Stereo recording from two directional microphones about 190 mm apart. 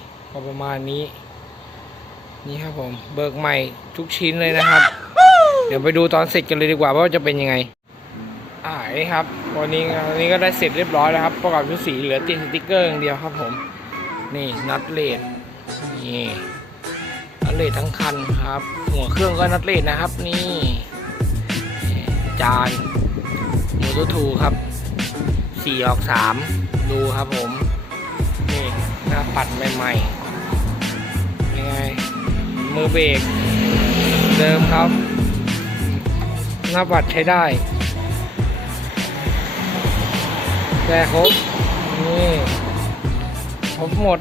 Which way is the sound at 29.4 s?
Centre (ahead or behind).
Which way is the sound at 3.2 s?
Centre (ahead or behind).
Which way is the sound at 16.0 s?
5° right (ahead or behind).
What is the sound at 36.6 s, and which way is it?
Speech, centre (ahead or behind).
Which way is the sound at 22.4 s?
5° right (ahead or behind).